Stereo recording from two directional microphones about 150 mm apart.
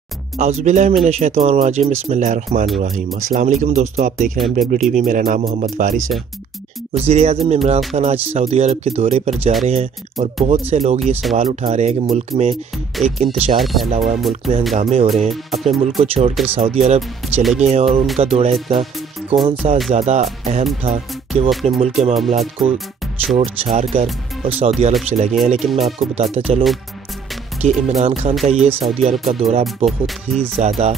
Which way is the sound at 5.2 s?
75° right (ahead or behind).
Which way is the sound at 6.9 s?
45° right (ahead or behind).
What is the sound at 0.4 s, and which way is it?
Speech, 50° right (ahead or behind).